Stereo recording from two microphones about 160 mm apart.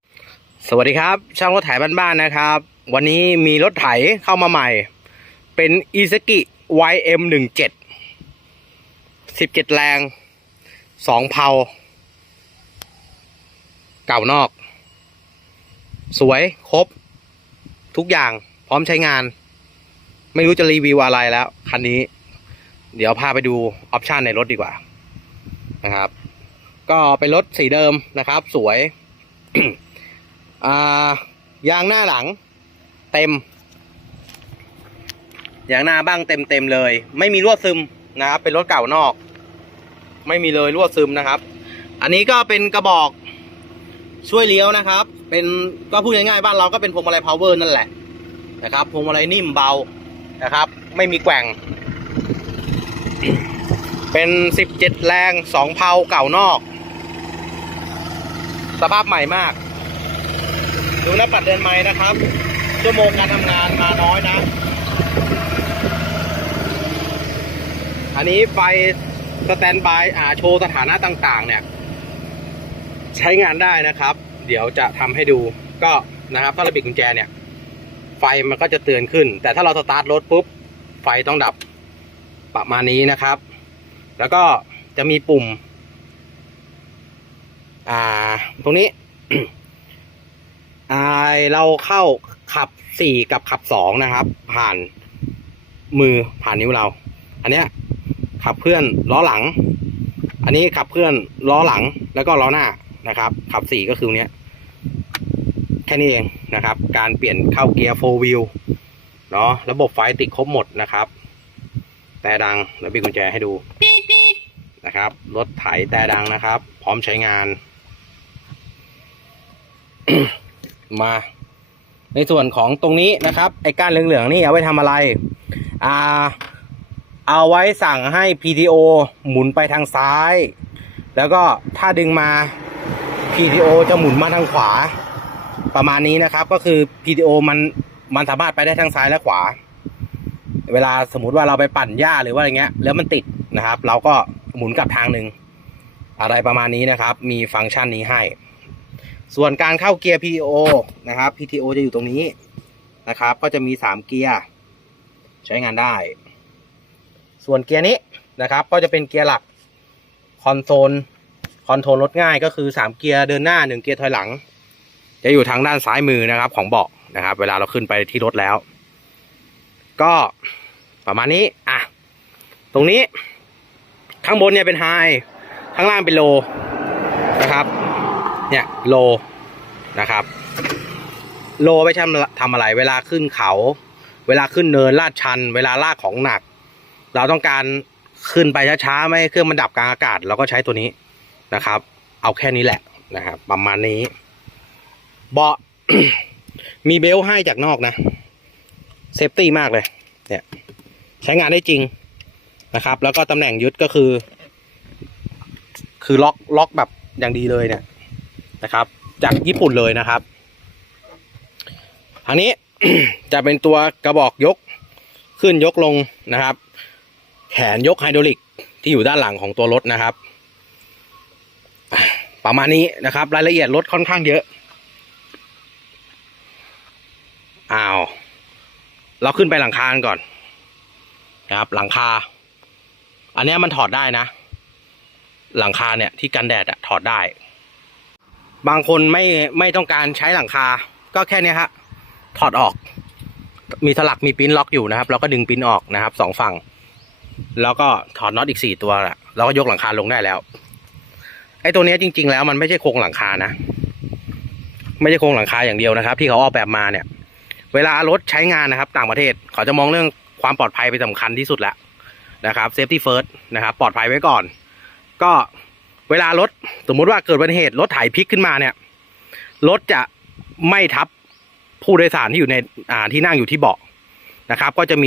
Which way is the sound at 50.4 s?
5° right (ahead or behind).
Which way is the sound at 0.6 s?
10° left (ahead or behind).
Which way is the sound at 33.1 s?
10° right (ahead or behind).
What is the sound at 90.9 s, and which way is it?
A man's voice, 30° right (ahead or behind).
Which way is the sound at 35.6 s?
20° left (ahead or behind).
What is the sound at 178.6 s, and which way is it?
Speech, 15° right (ahead or behind).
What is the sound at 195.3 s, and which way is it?
Speech, 25° left (ahead or behind).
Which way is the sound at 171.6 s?
10° left (ahead or behind).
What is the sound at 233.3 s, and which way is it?
Speech, 35° left (ahead or behind).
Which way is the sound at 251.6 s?
15° left (ahead or behind).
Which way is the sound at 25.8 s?
35° right (ahead or behind).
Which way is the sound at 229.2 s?
Centre (ahead or behind).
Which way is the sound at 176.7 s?
40° right (ahead or behind).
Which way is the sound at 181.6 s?
25° left (ahead or behind).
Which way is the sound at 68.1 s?
35° right (ahead or behind).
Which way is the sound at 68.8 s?
50° right (ahead or behind).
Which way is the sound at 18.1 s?
10° left (ahead or behind).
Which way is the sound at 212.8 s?
30° left (ahead or behind).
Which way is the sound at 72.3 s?
60° right (ahead or behind).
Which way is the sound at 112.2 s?
35° right (ahead or behind).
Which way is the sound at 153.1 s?
35° left (ahead or behind).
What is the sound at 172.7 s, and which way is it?
Speech, 10° left (ahead or behind).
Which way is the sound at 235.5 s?
30° left (ahead or behind).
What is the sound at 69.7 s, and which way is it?
Speech, 35° right (ahead or behind).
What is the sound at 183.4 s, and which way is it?
Speech, 20° left (ahead or behind).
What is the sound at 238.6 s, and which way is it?
A man's voice, 25° left (ahead or behind).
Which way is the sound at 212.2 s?
45° left (ahead or behind).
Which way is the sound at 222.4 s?
15° left (ahead or behind).